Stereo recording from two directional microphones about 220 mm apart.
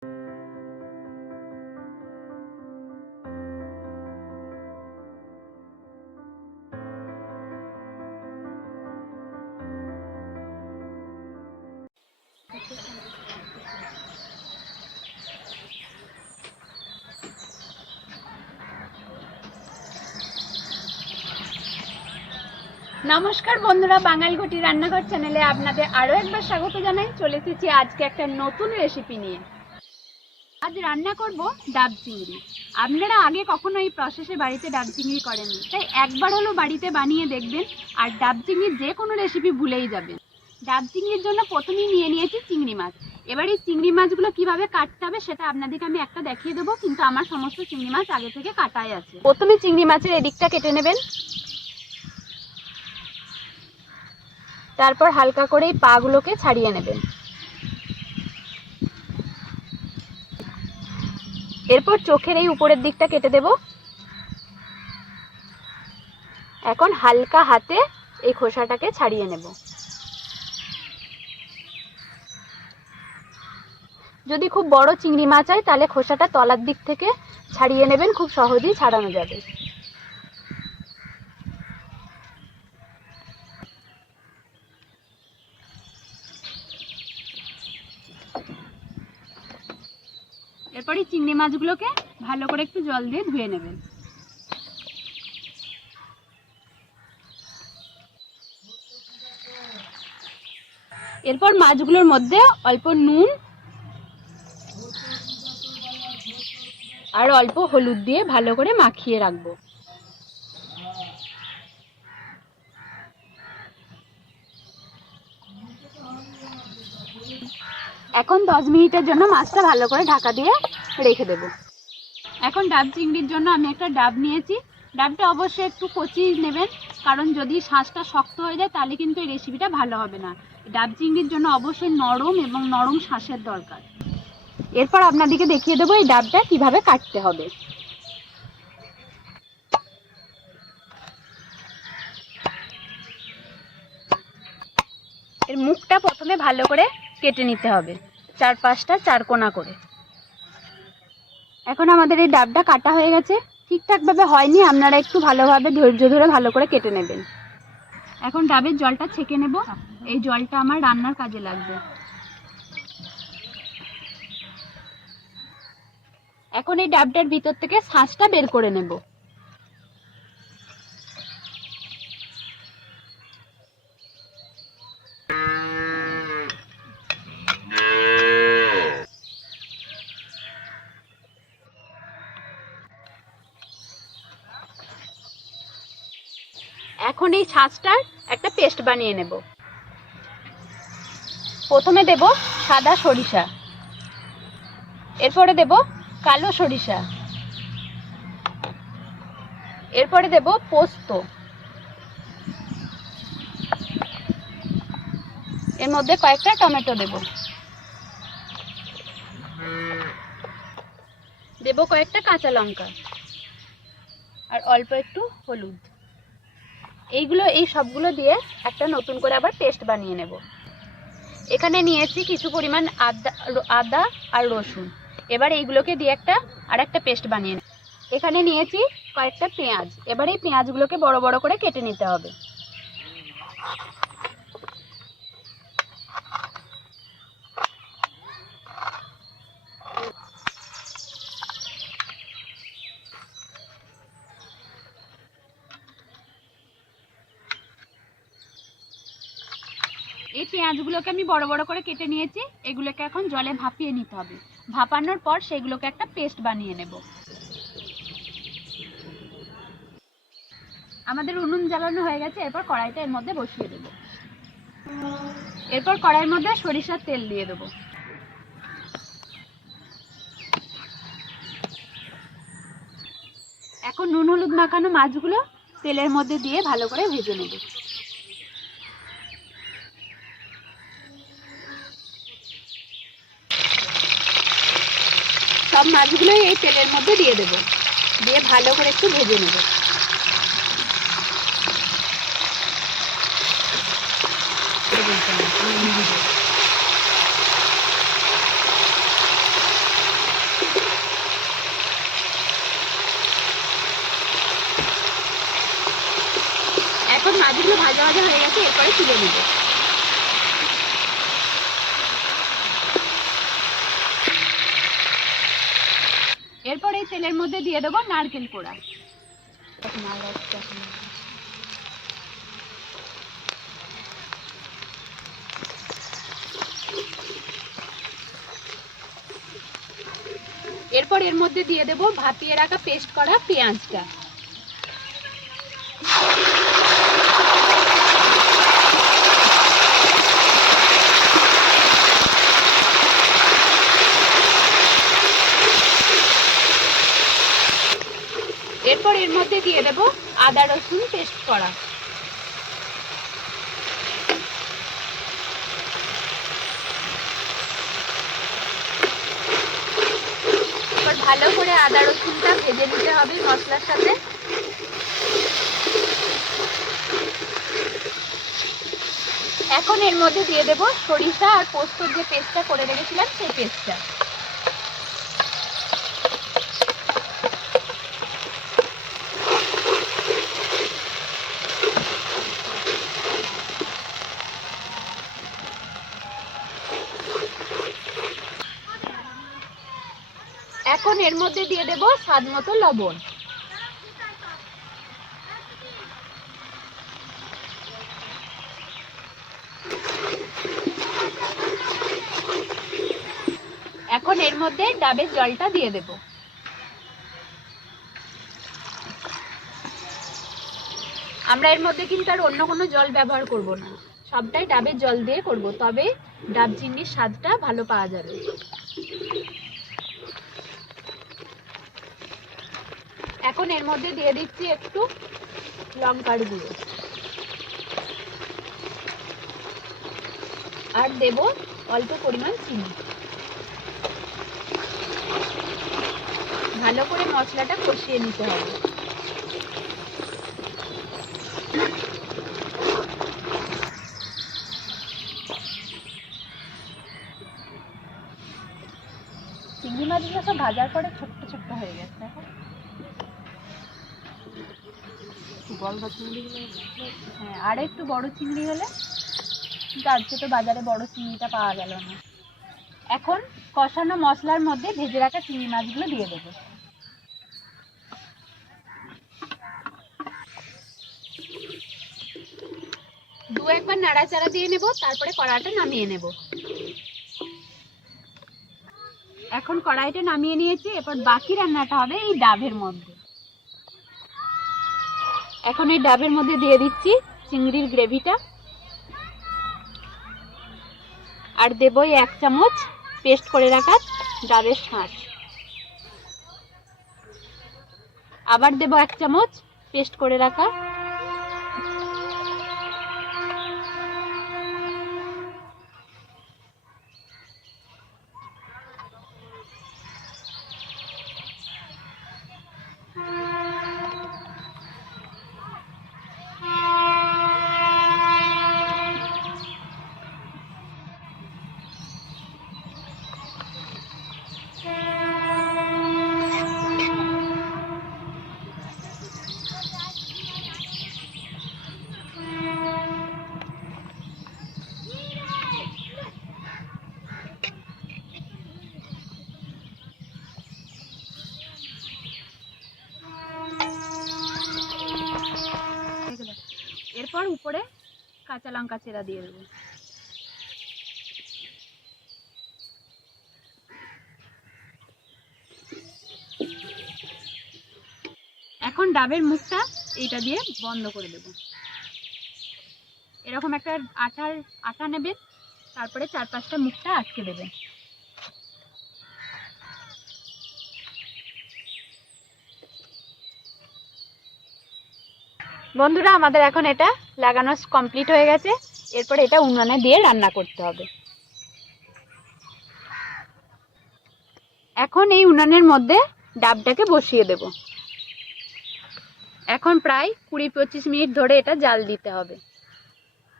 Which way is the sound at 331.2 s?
45° right (ahead or behind).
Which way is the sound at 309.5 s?
Centre (ahead or behind).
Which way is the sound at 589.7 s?
5° right (ahead or behind).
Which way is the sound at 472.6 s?
Centre (ahead or behind).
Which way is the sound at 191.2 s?
Centre (ahead or behind).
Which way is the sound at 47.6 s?
Centre (ahead or behind).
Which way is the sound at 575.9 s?
5° right (ahead or behind).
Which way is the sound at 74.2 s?
15° right (ahead or behind).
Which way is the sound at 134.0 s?
Centre (ahead or behind).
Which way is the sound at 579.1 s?
15° left (ahead or behind).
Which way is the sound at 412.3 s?
50° right (ahead or behind).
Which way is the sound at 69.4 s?
Centre (ahead or behind).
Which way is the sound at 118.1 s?
15° right (ahead or behind).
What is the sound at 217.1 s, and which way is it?
Speech, 20° left (ahead or behind).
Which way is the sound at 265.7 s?
5° left (ahead or behind).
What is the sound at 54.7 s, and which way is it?
Speech, 15° right (ahead or behind).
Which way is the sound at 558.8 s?
Centre (ahead or behind).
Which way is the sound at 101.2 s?
25° left (ahead or behind).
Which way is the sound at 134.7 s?
10° right (ahead or behind).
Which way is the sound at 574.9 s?
25° left (ahead or behind).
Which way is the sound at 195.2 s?
5° left (ahead or behind).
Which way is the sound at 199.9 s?
10° left (ahead or behind).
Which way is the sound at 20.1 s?
Centre (ahead or behind).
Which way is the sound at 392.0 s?
40° right (ahead or behind).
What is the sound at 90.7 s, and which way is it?
Speech, centre (ahead or behind).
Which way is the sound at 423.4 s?
35° right (ahead or behind).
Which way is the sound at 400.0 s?
5° right (ahead or behind).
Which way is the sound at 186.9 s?
Centre (ahead or behind).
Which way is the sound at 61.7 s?
10° right (ahead or behind).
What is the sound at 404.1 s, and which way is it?
A woman's voice, 5° right (ahead or behind).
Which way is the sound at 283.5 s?
Centre (ahead or behind).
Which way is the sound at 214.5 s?
35° left (ahead or behind).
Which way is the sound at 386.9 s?
Centre (ahead or behind).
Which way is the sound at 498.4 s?
20° left (ahead or behind).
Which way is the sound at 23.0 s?
5° left (ahead or behind).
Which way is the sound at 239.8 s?
Centre (ahead or behind).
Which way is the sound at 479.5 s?
10° left (ahead or behind).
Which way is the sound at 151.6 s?
15° right (ahead or behind).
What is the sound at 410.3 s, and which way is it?
Bird, centre (ahead or behind).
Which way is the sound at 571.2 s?
5° left (ahead or behind).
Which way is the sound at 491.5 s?
25° left (ahead or behind).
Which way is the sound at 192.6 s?
5° left (ahead or behind).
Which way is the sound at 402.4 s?
Centre (ahead or behind).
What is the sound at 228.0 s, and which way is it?
Speech, 15° right (ahead or behind).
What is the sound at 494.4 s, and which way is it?
Speech, 25° left (ahead or behind).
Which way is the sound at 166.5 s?
20° left (ahead or behind).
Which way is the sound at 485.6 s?
25° left (ahead or behind).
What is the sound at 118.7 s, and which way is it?
Speech, 10° right (ahead or behind).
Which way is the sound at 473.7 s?
40° right (ahead or behind).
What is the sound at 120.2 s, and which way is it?
A woman's voice, centre (ahead or behind).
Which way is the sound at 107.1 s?
20° left (ahead or behind).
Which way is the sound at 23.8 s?
5° left (ahead or behind).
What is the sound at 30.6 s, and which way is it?
A woman's voice, 5° left (ahead or behind).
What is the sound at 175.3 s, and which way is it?
Moo, 55° right (ahead or behind).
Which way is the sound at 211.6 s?
55° left (ahead or behind).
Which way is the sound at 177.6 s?
45° right (ahead or behind).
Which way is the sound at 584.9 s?
10° left (ahead or behind).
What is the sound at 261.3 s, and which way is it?
Speech, 10° left (ahead or behind).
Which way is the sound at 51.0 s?
Centre (ahead or behind).